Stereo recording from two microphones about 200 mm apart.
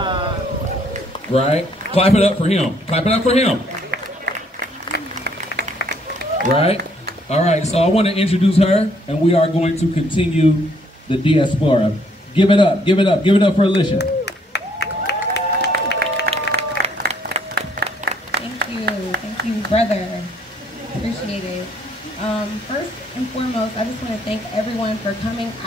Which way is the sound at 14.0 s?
55° left (ahead or behind).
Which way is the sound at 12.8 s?
25° left (ahead or behind).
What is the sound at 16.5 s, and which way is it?
Applause, 50° right (ahead or behind).